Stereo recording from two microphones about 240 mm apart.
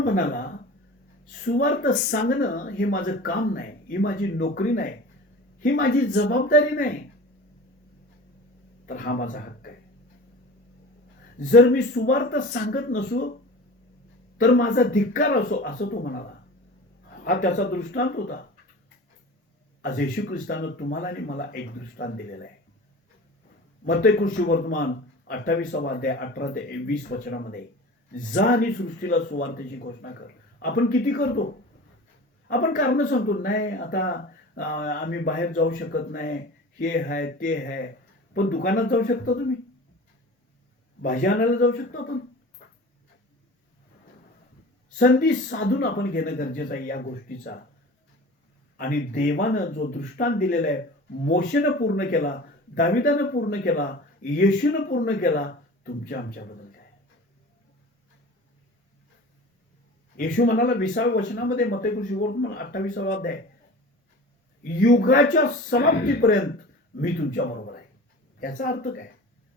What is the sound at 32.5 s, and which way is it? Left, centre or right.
Speech, left.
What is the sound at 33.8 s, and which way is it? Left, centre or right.
Speech, left.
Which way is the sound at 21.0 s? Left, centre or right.
Left.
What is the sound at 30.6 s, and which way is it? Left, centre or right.
Speech, left.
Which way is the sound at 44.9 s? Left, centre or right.
Left.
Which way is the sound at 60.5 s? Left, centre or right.
Left.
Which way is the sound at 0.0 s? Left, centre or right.
Left.